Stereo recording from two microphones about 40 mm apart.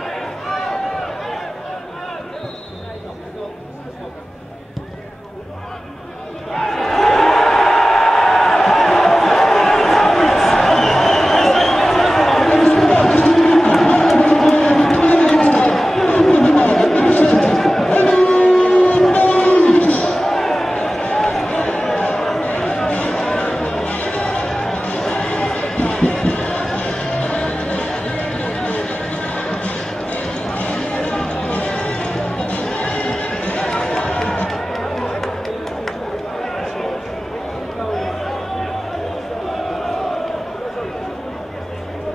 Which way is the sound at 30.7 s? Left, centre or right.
Centre.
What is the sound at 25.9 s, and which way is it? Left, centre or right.
Music, left.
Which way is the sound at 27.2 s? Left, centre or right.
Left.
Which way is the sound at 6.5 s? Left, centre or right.
Centre.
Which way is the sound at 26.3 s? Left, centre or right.
Left.